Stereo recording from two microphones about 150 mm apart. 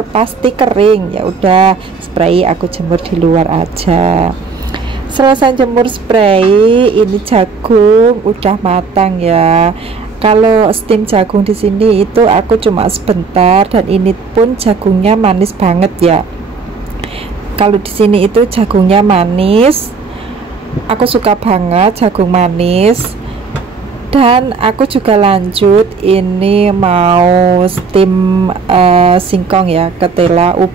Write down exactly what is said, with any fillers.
pasti kering. Ya udah, spray aku jemur di luar aja. Selesai jemur spray, ini jagung udah matang ya. Kalau steam jagung di sini itu aku cuma sebentar, dan ini pun jagungnya manis banget ya. Kalau di sini itu jagungnya manis, aku suka banget jagung manis. Dan aku juga lanjut ini mau steam uh, singkong ya, ketela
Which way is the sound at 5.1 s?
30° right (ahead or behind).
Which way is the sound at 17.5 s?
40° right (ahead or behind).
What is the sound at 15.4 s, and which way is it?
A woman's voice, 45° right (ahead or behind).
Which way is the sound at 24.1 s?
35° right (ahead or behind).